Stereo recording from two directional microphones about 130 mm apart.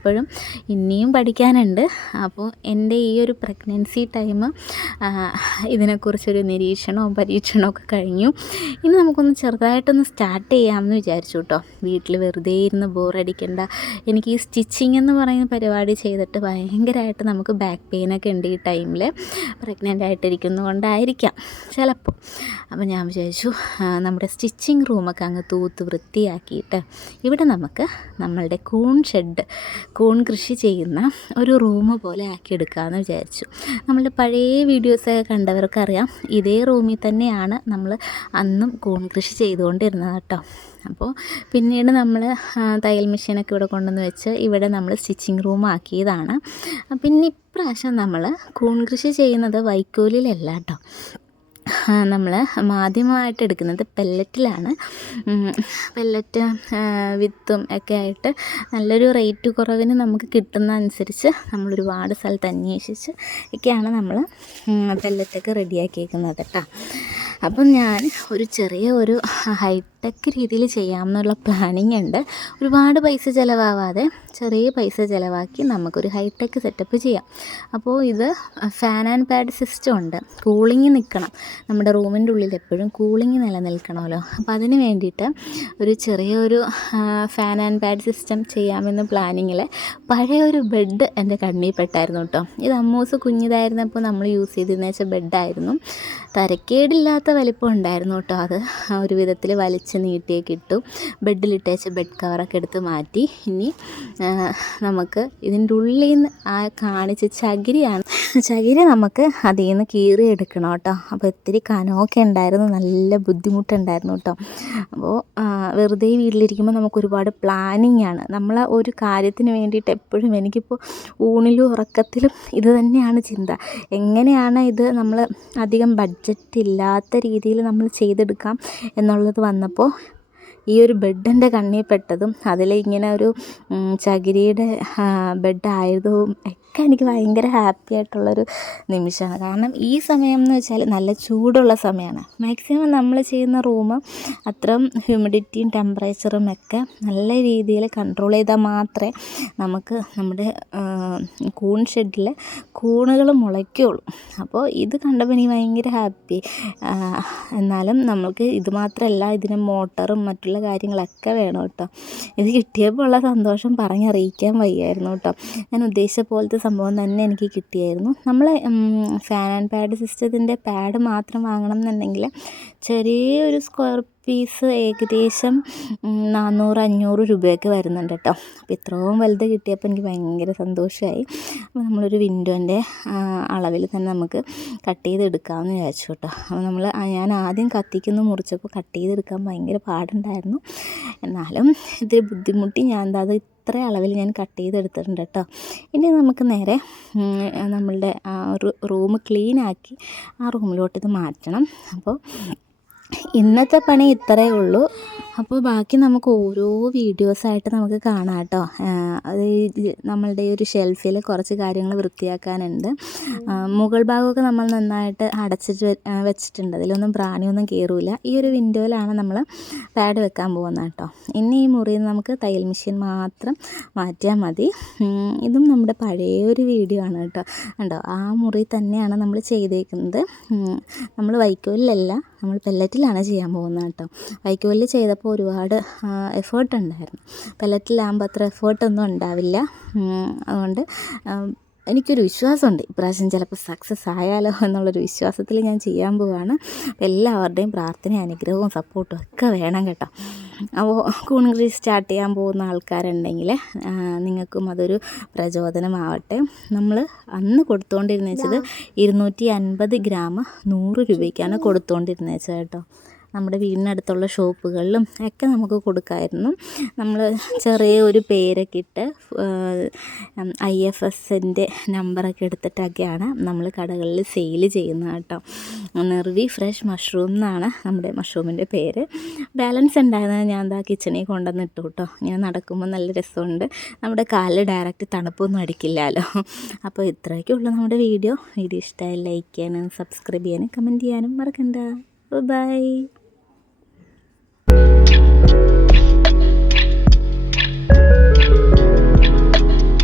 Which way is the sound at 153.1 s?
15° left (ahead or behind).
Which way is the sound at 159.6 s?
Centre (ahead or behind).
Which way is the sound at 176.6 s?
15° left (ahead or behind).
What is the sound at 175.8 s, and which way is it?
Speech, centre (ahead or behind).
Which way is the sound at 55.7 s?
30° left (ahead or behind).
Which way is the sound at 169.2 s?
20° left (ahead or behind).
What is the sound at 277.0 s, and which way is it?
A woman's voice, 10° left (ahead or behind).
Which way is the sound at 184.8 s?
20° left (ahead or behind).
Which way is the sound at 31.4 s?
50° left (ahead or behind).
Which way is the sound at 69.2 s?
25° left (ahead or behind).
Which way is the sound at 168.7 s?
Centre (ahead or behind).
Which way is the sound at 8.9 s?
30° left (ahead or behind).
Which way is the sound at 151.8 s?
20° left (ahead or behind).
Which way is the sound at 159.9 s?
20° left (ahead or behind).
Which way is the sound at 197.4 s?
10° left (ahead or behind).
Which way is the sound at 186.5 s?
5° left (ahead or behind).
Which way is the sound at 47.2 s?
35° left (ahead or behind).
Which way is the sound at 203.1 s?
25° left (ahead or behind).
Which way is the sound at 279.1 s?
Centre (ahead or behind).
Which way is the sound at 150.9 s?
5° right (ahead or behind).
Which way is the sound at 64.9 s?
25° left (ahead or behind).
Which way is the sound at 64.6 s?
5° left (ahead or behind).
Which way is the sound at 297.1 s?
10° right (ahead or behind).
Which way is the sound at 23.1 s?
35° left (ahead or behind).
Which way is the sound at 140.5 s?
20° left (ahead or behind).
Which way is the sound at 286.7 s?
15° left (ahead or behind).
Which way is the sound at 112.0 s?
30° left (ahead or behind).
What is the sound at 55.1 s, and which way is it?
Speech, 15° left (ahead or behind).